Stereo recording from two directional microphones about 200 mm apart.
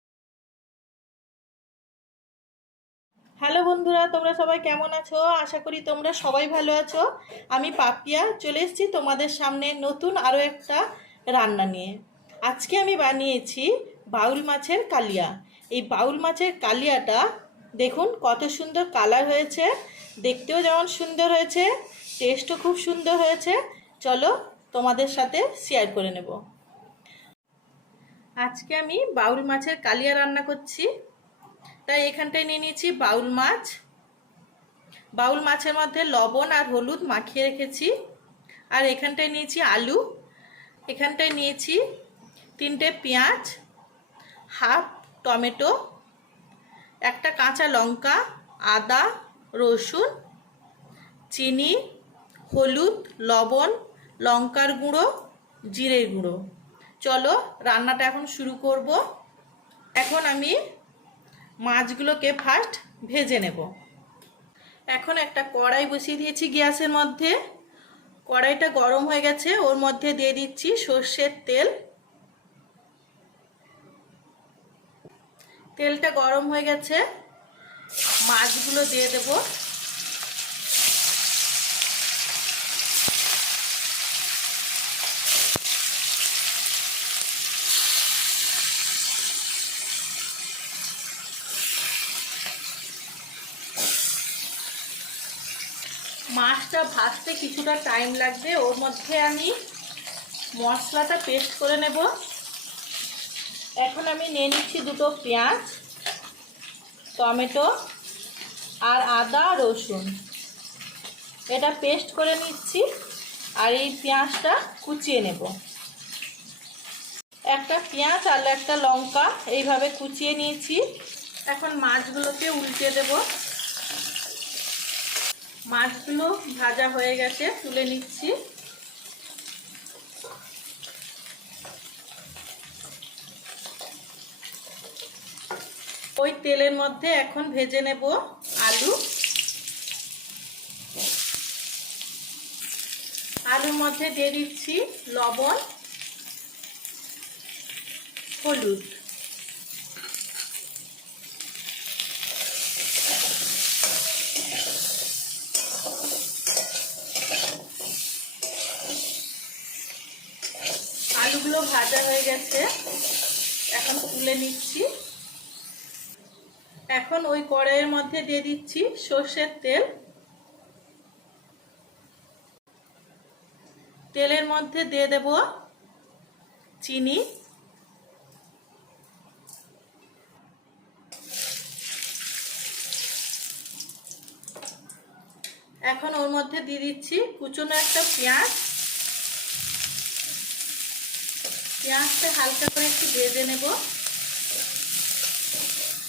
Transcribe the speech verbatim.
Hello বন্ধুরা, তোমরা সবাই কেমন আছো? আশা করি তোমরা সবাই ভালো আছো। আমি পাপিয়া চলে এসেছি তোমাদের সামনে নতুন আরও একটা রান্না নিয়ে। আজকে আমি বানিয়েছি বাউল মাছের কালিয়া। এই বাউল মাছের কালিয়াটা দেখুন কত সুন্দর কালার হয়েছে, দেখতেও যেমন সুন্দর হয়েছে, টেস্টও খুব সুন্দর হয়েছে। চলো তোমাদের সাথে শেয়ার করে নেব। আজকে আমি বাউল মাছের কালিয়া রান্না করছি। তাই এখানটায় নিয়ে নিয়েছি বাউল মাছ। বাউল মাছের মধ্যে লবণ আর হলুদ মাখিয়ে রেখেছি। আর এখানটায় নিয়েছি আলু, এখানটায় নিয়েছি তিনটে পেঁয়াজ, হাফ টমেটো, একটা কাঁচা লঙ্কা, আদা, রসুন, চিনি, হলুদ, লবণ, লঙ্কার গুঁড়ো, জিরের গুঁড়ো। চলো রান্নাটা এখন শুরু করব। এখন আমি মাছগুলোকে ফার্স্ট ভেজে নেব। এখন একটা কড়াই বসিয়ে দিয়েছি গ্যাসের মধ্যে। কড়াইটা গরম হয়ে গেছে, ওর মধ্যে দিয়ে দিচ্ছি সর্ষের তেল। তেলটা গরম হয়ে গেছে, মাছগুলো দিয়ে দেব। মাছটা ভাজতে কিছুটা টাইম লাগবে, ওর মধ্যে আমি মশলাটা পেস্ট করে নেব। এখন আমি নিয়ে নিচ্ছি দুটো পেঁয়াজ, টমেটো আর আদা রসুন, এটা পেস্ট করে নিচ্ছি। আর এই পেঁয়াজটা কুচিয়ে নেব। একটা পেঁয়াজ আর একটা লঙ্কা এইভাবে কুচিয়ে নিয়েছি। এখন মাছগুলোকে উল্টে দেব। মাছগুলো ভাজা হয়ে গেছে, তুলে নিচ্ছি। ওই তেলের মধ্যে এখন ভেজে নেব আলু। আলুর মধ্যে দিয়ে দিচ্ছি লবণ, হলুদ। আলুগুলো ভাজা হয়ে গেছে, এখন তুলে নিচ্ছি। এখন ওই কড়াইয়ের মধ্যে দিয়ে দিচ্ছি সর্ষের তেল। তেলের মধ্যে দিয়ে দেব চিনি, এখন ওর মধ্যে দিয়ে দিচ্ছি কুচনো একটা পেঁয়াজ। পেঁয়াজটা হালকা করে একটু ভেজে নেব।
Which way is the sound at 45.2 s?
50° left (ahead or behind).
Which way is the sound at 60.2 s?
50° left (ahead or behind).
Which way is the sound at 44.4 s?
55° left (ahead or behind).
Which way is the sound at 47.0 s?
50° left (ahead or behind).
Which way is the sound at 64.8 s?
55° left (ahead or behind).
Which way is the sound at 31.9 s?
55° left (ahead or behind).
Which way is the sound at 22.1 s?
30° left (ahead or behind).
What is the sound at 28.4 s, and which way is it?
A woman's voice, 50° left (ahead or behind).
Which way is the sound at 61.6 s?
45° left (ahead or behind).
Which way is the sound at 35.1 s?
50° left (ahead or behind).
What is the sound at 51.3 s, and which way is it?
A woman's voice, 55° left (ahead or behind).